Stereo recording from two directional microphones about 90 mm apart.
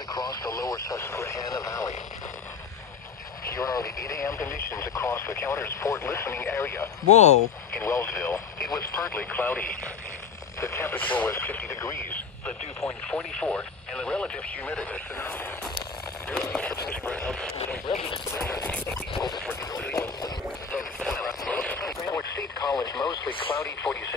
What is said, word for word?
across the lower Susquehanna Valley. Here are the eight A M conditions across the Countersport listening area. Whoa. In Wellsville, it was partly cloudy. The temperature was fifty degrees, the dew point forty-four, and the relative humidity. Howard State College, mostly cloudy, forty-six.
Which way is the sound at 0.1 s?
45° left (ahead or behind).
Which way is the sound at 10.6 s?
30° left (ahead or behind).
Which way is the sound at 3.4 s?
35° left (ahead or behind).